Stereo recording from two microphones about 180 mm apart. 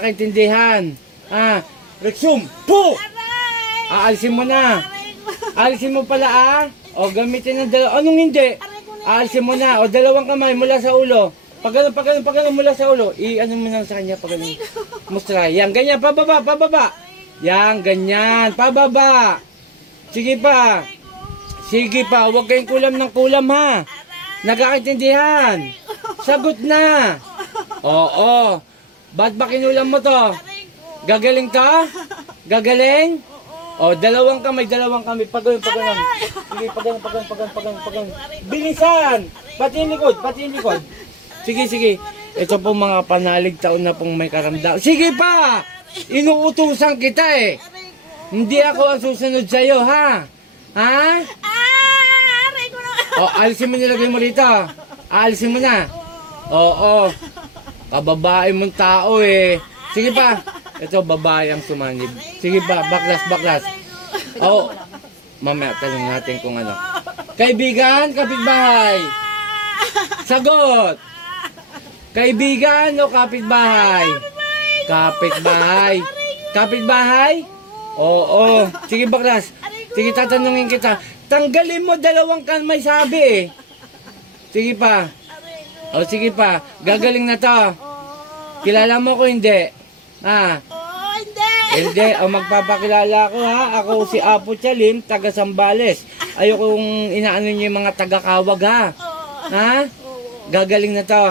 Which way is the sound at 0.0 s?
55° right (ahead or behind).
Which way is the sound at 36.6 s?
10° right (ahead or behind).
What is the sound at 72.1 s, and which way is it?
Speech, 65° right (ahead or behind).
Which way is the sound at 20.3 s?
60° right (ahead or behind).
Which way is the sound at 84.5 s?
60° right (ahead or behind).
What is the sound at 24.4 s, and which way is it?
A man's voice, 65° right (ahead or behind).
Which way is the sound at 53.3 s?
65° right (ahead or behind).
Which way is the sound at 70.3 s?
60° right (ahead or behind).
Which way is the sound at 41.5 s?
45° right (ahead or behind).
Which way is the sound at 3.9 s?
65° right (ahead or behind).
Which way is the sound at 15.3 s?
65° right (ahead or behind).